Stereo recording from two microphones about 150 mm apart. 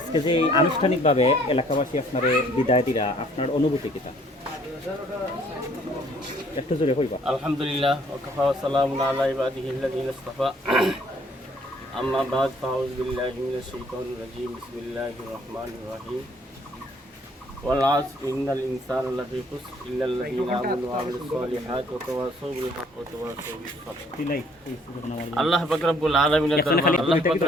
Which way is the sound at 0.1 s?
30° left (ahead or behind).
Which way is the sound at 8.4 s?
30° right (ahead or behind).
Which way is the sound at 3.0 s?
45° left (ahead or behind).